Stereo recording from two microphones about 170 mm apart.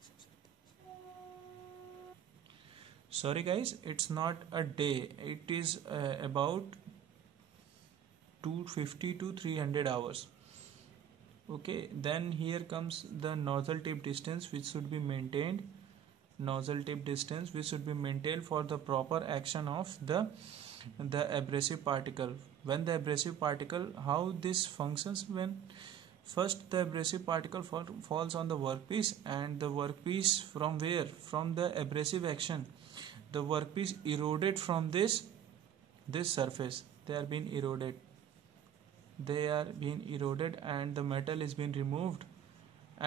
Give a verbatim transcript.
Sorry guys, it's not a day, it is uh, about two fifty to three hundred hours. Okay, then here comes the nozzle tip distance, which should be maintained. Nozzle tip distance which should be maintained for the proper action of the the abrasive particle. When the abrasive particle, how this functions, when first the abrasive particle fall, falls on the workpiece, and the workpiece from where? From the abrasive action, the workpiece eroded from this this surface. They are being eroded. They are being eroded and the metal is being removed,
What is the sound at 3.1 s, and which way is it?
Speech, 35° right (ahead or behind).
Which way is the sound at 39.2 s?
30° right (ahead or behind).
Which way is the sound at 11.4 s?
30° right (ahead or behind).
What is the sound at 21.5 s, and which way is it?
Speech, 30° right (ahead or behind).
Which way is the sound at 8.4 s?
35° right (ahead or behind).